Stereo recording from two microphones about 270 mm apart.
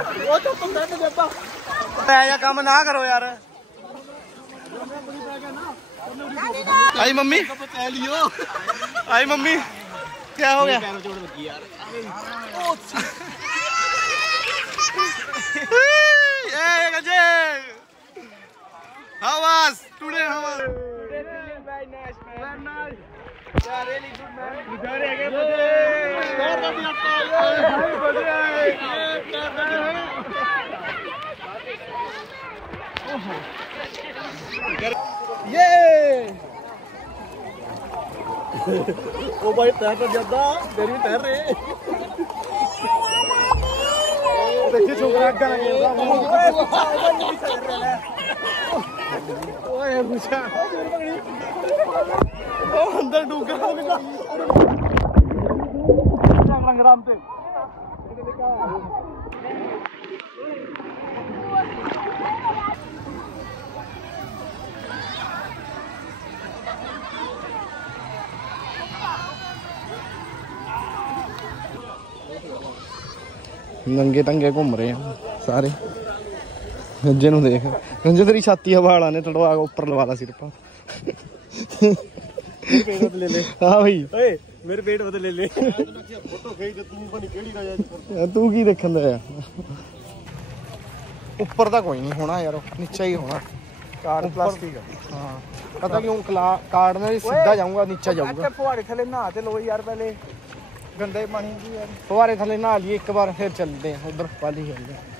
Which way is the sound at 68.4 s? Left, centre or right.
Right.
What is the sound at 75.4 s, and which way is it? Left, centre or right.
A man's voice, left.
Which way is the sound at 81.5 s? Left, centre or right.
Right.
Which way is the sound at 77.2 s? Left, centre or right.
Centre.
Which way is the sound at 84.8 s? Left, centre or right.
Left.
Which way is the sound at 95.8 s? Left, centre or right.
Centre.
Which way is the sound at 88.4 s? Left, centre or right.
Centre.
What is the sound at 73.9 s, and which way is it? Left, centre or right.
Speech, centre.